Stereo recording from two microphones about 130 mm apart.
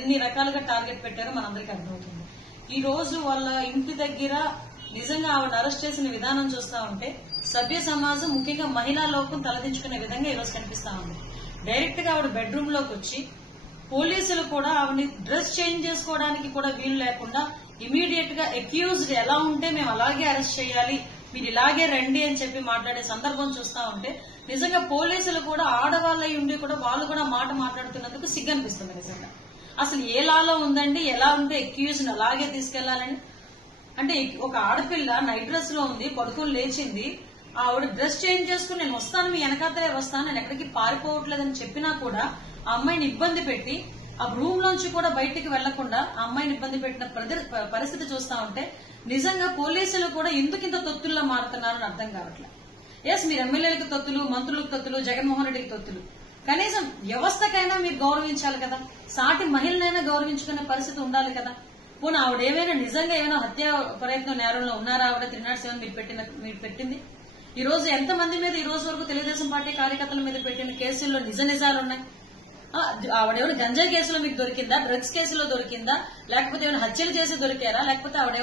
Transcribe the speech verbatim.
ఎన్ని రకాలుగా టార్గెట్ పెట్టారో మనందరికీ అర్థమవుతుంది. ఈ రోజు వాళ్ళ ఇంటి దగ్గర నిజంగా ఆవిడ అరెస్ట్ చేసిన విధానం చూస్తా ఉంటే సభ్య సమాజం ముఖ్యంగా మహిళా లోకం తలదించుకునే విధంగా ఈరోజు కనిపిస్తా ఉంది. డైరెక్ట్ గా ఆవిడ బెడ్రూమ్ లోకి వచ్చి పోలీసులు కూడా ఆవిడని డ్రెస్ చేంజ్ చేసుకోవడానికి కూడా వీలు లేకుండా ఇమీడియట్ గా అక్యూజ్డ్ ఎలా ఉంటే మేము అలాగే అరెస్ట్ చేయాలి, మీరు ఇలాగే రండి అని చెప్పి మాట్లాడే సందర్భం చూస్తా ఉంటే నిజంగా పోలీసులు కూడా ఆడవాళ్ళై ఉండి కూడా వాళ్ళు కూడా మాట మాట్లాడుతున్నందుకు సిగ్గనిపిస్తుంది. నిజంగా అసలు ఏ లాలో ఉందండి, ఎలా ఉంటే అక్యూజ్డ్ అలాగే తీసుకెళ్లాలని? అంటే ఒక ఆడపిల్ల నైట్ డ్రెస్ లో ఉంది, పడుకుని లేచింది, ఆవిడ డ్రెస్ చేంజ్ చేసుకుని నేను వస్తాను మీ వెనకాతలే వస్తాను, నేను ఎక్కడికి పారిపోవట్లేదని చెప్పినా కూడా ఆ అమ్మాయిని ఇబ్బంది పెట్టి ఆ రూమ్ లోంచి కూడా బయటికి వెళ్లకుండా ఆ అమ్మాయిని ఇబ్బంది పెట్టిన పరిస్థితి చూస్తా ఉంటే నిజంగా పోలీసులు కూడా ఎందుకు ఇంత తొత్తుల్లో మారుతున్నారని అర్థం కావట్లేదు. ఎస్, మీరు ఎమ్మెల్యేలకు తొత్తులు, మంత్రులకు తొత్తులు, జగన్మోహన్ రెడ్డికి తొత్తులు, కనీసం వ్యవస్థకైనా మీరు గౌరవించాలి కదా, సాటి మహిళనైనా గౌరవించుకునే పరిస్థితి ఉండాలి కదా. పోనీ ఆవిడ ఏమైనా నిజంగా ఏమైనా హత్యా ప్రయత్నం నేరంలో ఉన్నారా ఆవిడ త్రీ నాట్ సెవెన్ మీరు పెట్టిన మీరు పెట్టింది? ఈ రోజు ఎంతమంది మీద ఈ రోజు వరకు తెలుగుదేశం పార్టీ కార్యకర్తల మీద పెట్టిన కేసుల్లో నిజ నిజాలున్నాయి? ఆవిడేమైనా గంజాయి కేసులో మీకు దొరికిందా, డ్రగ్స్ కేసులో దొరికిందా, లేకపోతే ఏమైనా హత్యలు చేసి దొరికారా, లేకపోతే ఆవిడ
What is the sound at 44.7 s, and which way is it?
A woman's voice, centre (ahead or behind).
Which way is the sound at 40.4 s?
Centre (ahead or behind).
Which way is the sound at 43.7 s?
50° left (ahead or behind).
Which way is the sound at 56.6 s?
Centre (ahead or behind).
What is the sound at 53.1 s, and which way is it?
A woman's voice, centre (ahead or behind).